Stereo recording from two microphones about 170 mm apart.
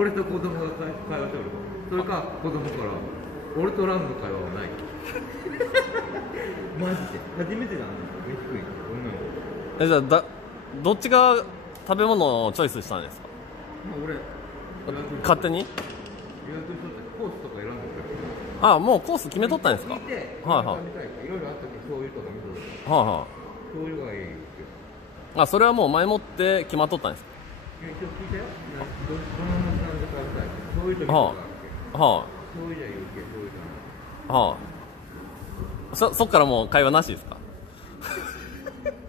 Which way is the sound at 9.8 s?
35° left (ahead or behind).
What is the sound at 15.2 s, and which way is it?
Speech, 35° left (ahead or behind).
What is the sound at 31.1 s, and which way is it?
Speech, 30° left (ahead or behind).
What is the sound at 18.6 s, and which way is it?
Speech, 30° left (ahead or behind).